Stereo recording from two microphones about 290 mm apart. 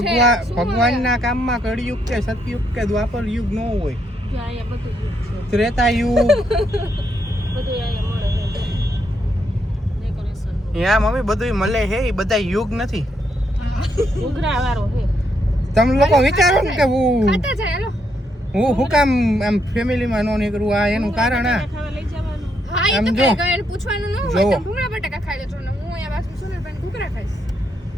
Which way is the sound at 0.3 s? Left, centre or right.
Centre.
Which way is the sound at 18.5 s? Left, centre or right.
Centre.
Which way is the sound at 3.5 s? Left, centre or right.
Centre.